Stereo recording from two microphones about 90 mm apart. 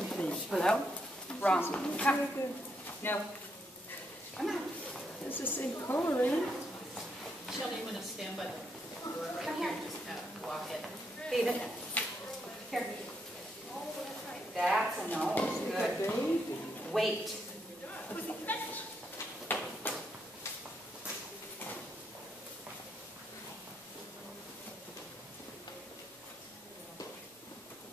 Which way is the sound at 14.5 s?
5° right (ahead or behind).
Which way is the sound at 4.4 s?
Centre (ahead or behind).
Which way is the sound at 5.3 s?
20° left (ahead or behind).